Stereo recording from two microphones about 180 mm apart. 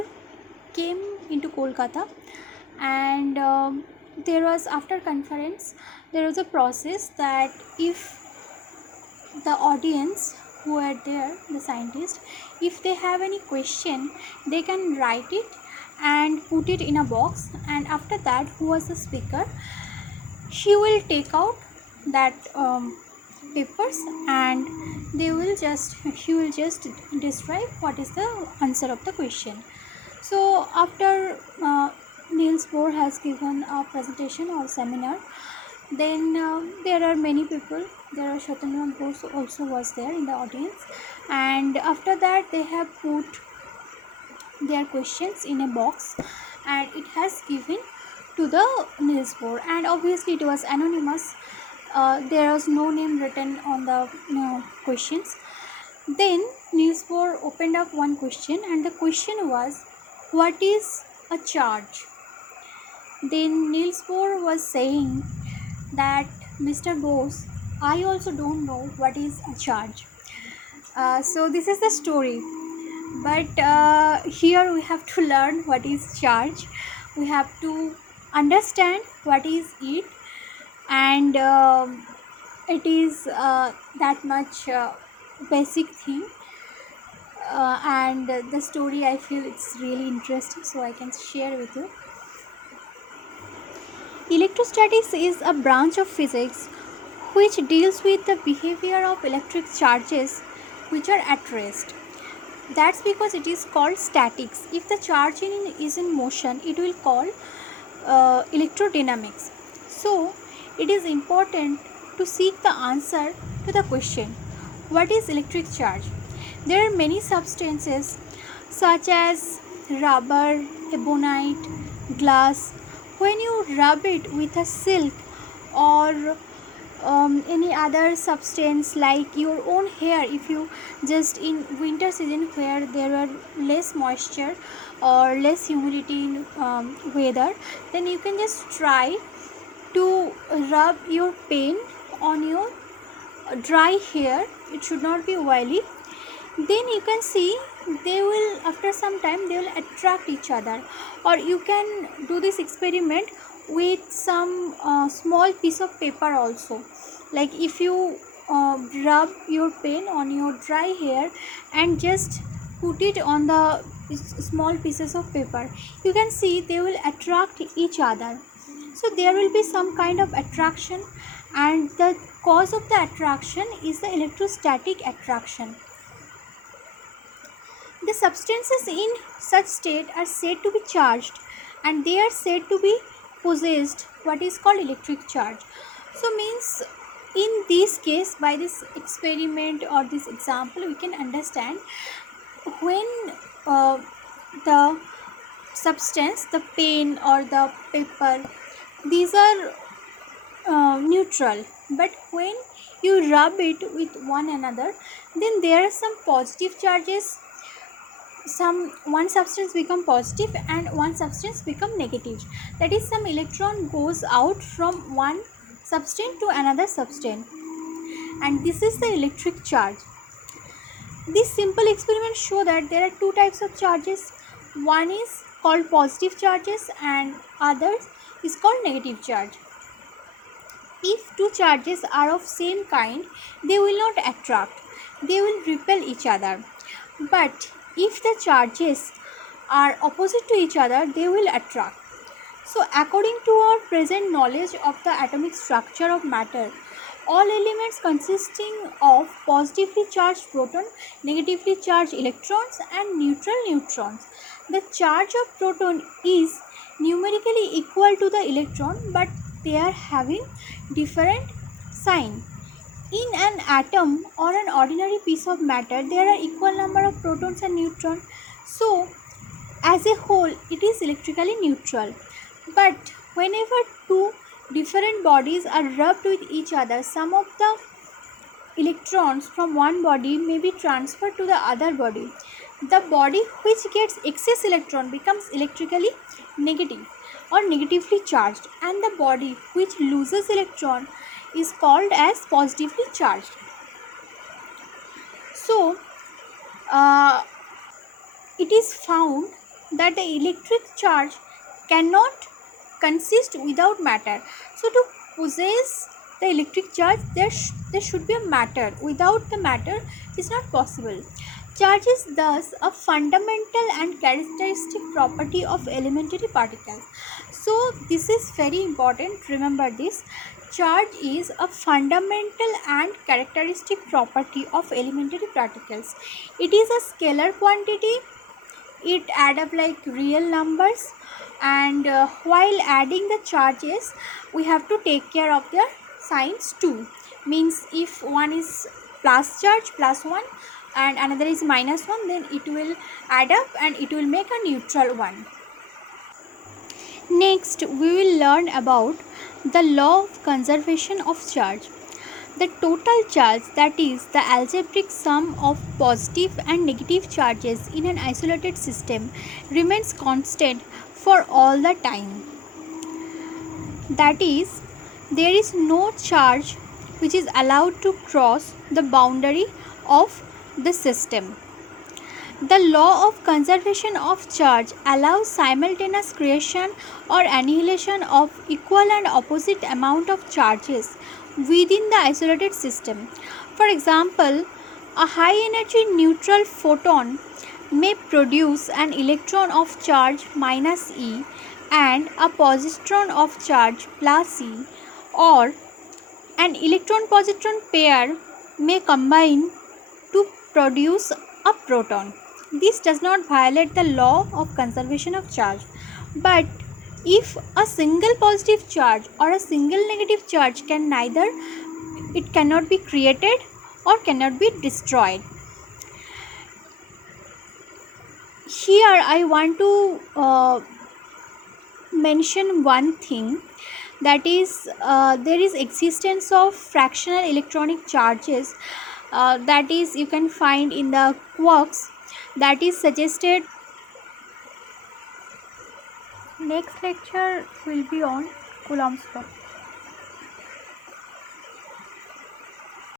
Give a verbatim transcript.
came into Kolkata, and um, there was, after conference, there was a process that if the audience who are there, the scientists, if they have any question, they can write it and put it in a box, and after that, who was the speaker, she will take out that um, papers, and they will just she will just describe what is the answer of the question. So after uh, Niels Bohr has given a presentation or seminar, then uh, there are many people. There are Satyendra Bose also was there in the audience, and after that they have put their questions in a box, and it has given to the Niels Bohr, and obviously it was anonymous. Uh, there was no name written on the you know, questions. Then Niels Bohr opened up one question, and the question was, what is a charge? Then Niels Bohr was saying that, Mister Bose, I also don't know what is a charge. Uh, so this is the story, but uh, here we have to learn what is charge. We have to understand what is it, and uh, it is uh, that much uh, basic thing, uh, and uh, the story, I feel it's really interesting, so I can share with you. Electrostatics is a branch of physics which deals with the behavior of electric charges which are at rest. That's because it is called statics. If the charge in, is in motion, it will call uh, electrodynamics. So it is important to seek the answer to the question, what is electric charge? There are many substances such as rubber, ebonite, glass. When you rub it with a silk or um, any other substance like your own hair, if you just in winter season where there are less moisture or less humidity in um, weather, then you can just try to rub your pen on your dry hair. It should not be oily. Then you can see they will, after some time, they will attract each other. Or you can do this experiment with some uh, small piece of paper also. Like if you uh, rub your pen on your dry hair and just put it on the small pieces of paper, you can see they will attract each other. So there will be some kind of attraction, and the cause of the attraction is the electrostatic attraction. The substances in such state are said to be charged, and they are said to be possessed what is called electric charge. So means in this case, by this experiment or this example, we can understand when uh, the substance, the pen or the paper, these are uh, neutral, but when you rub it with one another, then there are some positive charges. Some one substance become positive and one substance become negative. That is, some electron goes out from one substance to another substance, and this is the electric charge. This simple experiment show that there are two types of charges. One is called positive charges and others is called negative charge. If two charges are of same kind, they will not attract, they will repel each other. But if the charges are opposite to each other, they will attract. So according to our present knowledge of the atomic structure of matter, all elements consisting of positively charged proton, negatively charged electrons and neutral neutrons. The charge of proton is numerically equal to the electron, but they are having different sign. In an atom or an ordinary piece of matter, there are equal number of protons and neutrons. So as a whole, it is electrically neutral. But whenever two different bodies are rubbed with each other, some of the electrons from one body may be transferred to the other body. The body which gets excess electron becomes electrically negative or negatively charged, and the body which loses electron is called as positively charged. So uh, it is found that the electric charge cannot consist without matter. So to possess the electric charge, there, sh there should be a matter. Without the matter, it is not possible. Charge is thus a fundamental and characteristic property of elementary particles. So this is very important. Remember this. Charge is a fundamental and characteristic property of elementary particles. It is a scalar quantity. It adds up like real numbers, and uh, while adding the charges, we have to take care of their signs too. Means if one is plus charge, plus one, and another is minus one, then it will add up and it will make a neutral one. Next, we will learn about the law of conservation of charge. The total charge, that is the algebraic sum of positive and negative charges in an isolated system, remains constant for all the time. That is, there is no charge which is allowed to cross the boundary of the system. The law of conservation of charge allows simultaneous creation or annihilation of equal and opposite amount of charges within the isolated system. For example, a high energy neutral photon may produce an electron of charge minus E and a positron of charge plus E, or an electron-positron pair may combine to produce a proton. This does not violate the law of conservation of charge. But if a single positive charge or a single negative charge can neither, it cannot be created or cannot be destroyed. Here I want to uh, mention one thing, that is uh, there is existence of fractional electronic charges, uh, that is you can find in the quarks, that is suggested. Next lecture will be on Coulomb's law.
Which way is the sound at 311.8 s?
5° left (ahead or behind).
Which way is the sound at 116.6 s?
5° left (ahead or behind).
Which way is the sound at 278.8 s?
15° left (ahead or behind).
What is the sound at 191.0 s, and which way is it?
Speech, 15° left (ahead or behind).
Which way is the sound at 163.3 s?
5° left (ahead or behind).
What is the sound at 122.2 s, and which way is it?
Speech, 10° left (ahead or behind).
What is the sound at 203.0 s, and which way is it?
Speech, centre (ahead or behind).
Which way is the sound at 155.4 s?
5° left (ahead or behind).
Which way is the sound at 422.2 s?
Centre (ahead or behind).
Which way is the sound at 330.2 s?
90° left.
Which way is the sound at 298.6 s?
10° left (ahead or behind).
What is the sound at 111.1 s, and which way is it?
Speech, 90° left.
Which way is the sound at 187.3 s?
10° left (ahead or behind).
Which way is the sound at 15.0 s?
15° left (ahead or behind).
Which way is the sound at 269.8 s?
10° left (ahead or behind).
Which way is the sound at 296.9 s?
15° left (ahead or behind).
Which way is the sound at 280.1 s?
5° left (ahead or behind).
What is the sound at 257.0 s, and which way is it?
A woman's voice, 15° left (ahead or behind).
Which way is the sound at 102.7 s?
15° left (ahead or behind).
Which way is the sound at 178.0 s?
15° left (ahead or behind).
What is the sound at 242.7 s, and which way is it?
A woman's voice, 10° left (ahead or behind).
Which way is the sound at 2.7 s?
15° left (ahead or behind).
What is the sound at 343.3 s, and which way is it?
Speech, 15° left (ahead or behind).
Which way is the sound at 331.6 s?
15° left (ahead or behind).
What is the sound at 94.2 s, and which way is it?
Speech, centre (ahead or behind).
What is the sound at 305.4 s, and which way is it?
A woman's voice, 15° left (ahead or behind).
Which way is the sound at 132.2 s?
90° left.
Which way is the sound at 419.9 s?
Centre (ahead or behind).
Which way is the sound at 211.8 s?
5° left (ahead or behind).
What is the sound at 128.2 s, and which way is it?
Speech, 15° left (ahead or behind).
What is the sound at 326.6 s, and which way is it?
Speech, 5° left (ahead or behind).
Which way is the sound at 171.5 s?
5° left (ahead or behind).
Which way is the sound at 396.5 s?
5° left (ahead or behind).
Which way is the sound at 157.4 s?
5° left (ahead or behind).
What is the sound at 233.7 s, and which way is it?
A woman's voice, 5° left (ahead or behind).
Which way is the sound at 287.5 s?
10° left (ahead or behind).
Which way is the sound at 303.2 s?
15° left (ahead or behind).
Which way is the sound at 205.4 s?
5° left (ahead or behind).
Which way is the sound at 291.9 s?
10° left (ahead or behind).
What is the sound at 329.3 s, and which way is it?
Speech, 15° left (ahead or behind).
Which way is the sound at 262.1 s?
5° left (ahead or behind).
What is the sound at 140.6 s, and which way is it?
A woman's voice, 15° left (ahead or behind).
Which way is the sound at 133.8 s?
15° left (ahead or behind).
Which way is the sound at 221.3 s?
10° left (ahead or behind).